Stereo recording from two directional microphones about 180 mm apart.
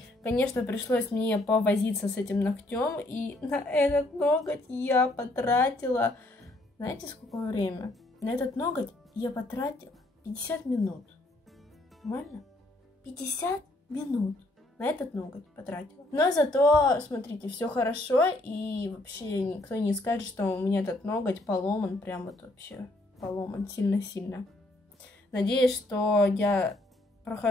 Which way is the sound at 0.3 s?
5° left (ahead or behind).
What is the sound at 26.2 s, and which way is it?
Speech, 10° left (ahead or behind).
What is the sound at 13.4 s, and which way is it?
A woman's voice, 10° left (ahead or behind).